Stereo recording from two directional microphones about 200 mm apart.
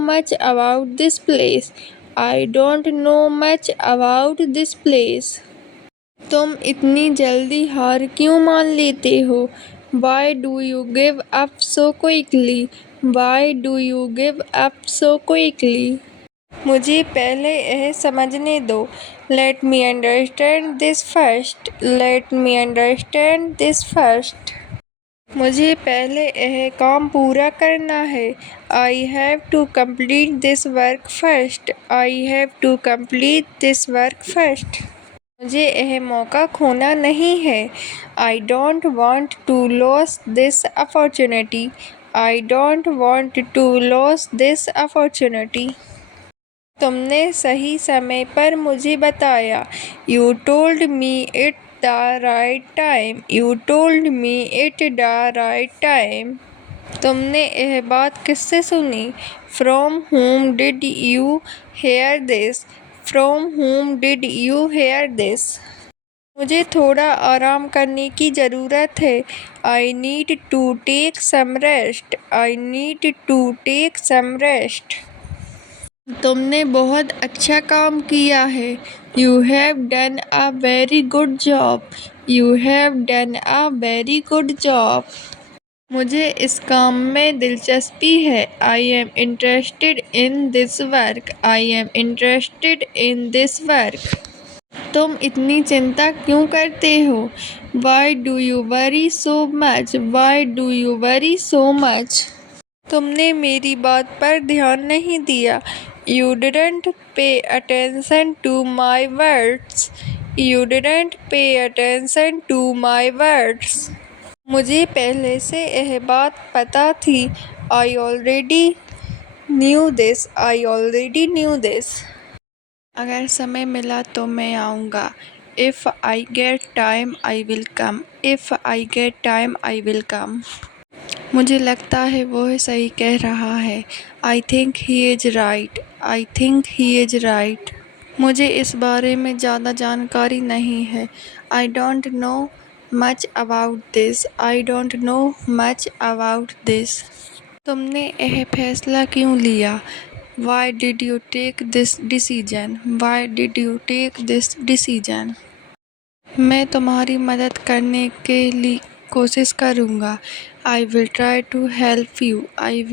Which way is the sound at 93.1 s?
30° left (ahead or behind).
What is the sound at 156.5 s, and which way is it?
Speech, 45° left (ahead or behind).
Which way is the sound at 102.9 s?
40° left (ahead or behind).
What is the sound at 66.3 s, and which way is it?
A woman's voice, 40° left (ahead or behind).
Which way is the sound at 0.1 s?
30° left (ahead or behind).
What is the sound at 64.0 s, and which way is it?
A woman's voice, 40° left (ahead or behind).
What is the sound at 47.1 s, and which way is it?
A woman's voice, 40° left (ahead or behind).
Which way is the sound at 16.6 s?
40° left (ahead or behind).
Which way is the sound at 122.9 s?
40° left (ahead or behind).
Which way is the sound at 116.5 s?
40° left (ahead or behind).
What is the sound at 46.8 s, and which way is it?
Speech, 25° left (ahead or behind).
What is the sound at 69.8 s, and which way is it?
Speech, 40° left (ahead or behind).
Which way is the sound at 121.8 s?
20° left (ahead or behind).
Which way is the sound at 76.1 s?
30° left (ahead or behind).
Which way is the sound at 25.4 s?
50° left (ahead or behind).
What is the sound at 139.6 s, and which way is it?
Speech, 40° left (ahead or behind).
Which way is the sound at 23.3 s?
30° left (ahead or behind).